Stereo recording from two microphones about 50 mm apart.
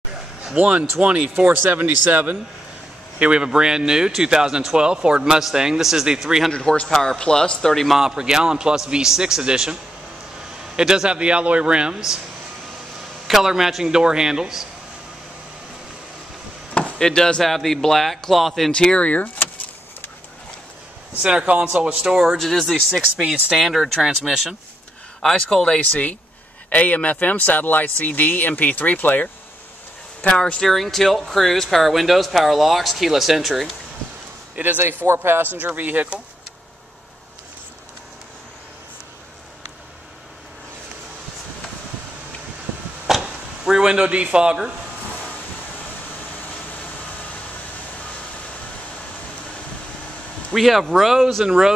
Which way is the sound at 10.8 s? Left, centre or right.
Centre.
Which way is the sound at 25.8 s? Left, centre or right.
Left.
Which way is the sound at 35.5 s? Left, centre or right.
Right.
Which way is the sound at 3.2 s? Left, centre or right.
Centre.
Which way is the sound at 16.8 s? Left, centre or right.
Left.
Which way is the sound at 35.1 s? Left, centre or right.
Right.